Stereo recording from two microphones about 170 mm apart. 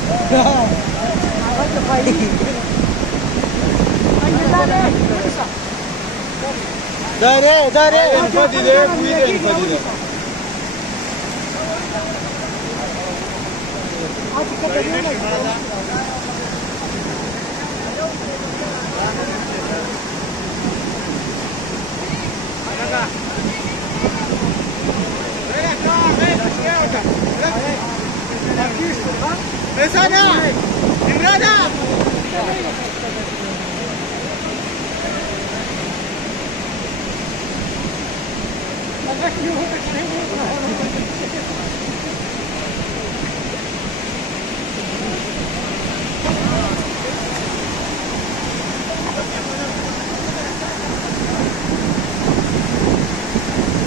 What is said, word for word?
Dare, dare, infatti deve pulire, infatti deve. Besana, Imrana.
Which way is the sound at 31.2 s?
90° right.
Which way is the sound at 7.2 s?
35° left (ahead or behind).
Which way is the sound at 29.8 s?
90° right.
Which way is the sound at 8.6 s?
40° right (ahead or behind).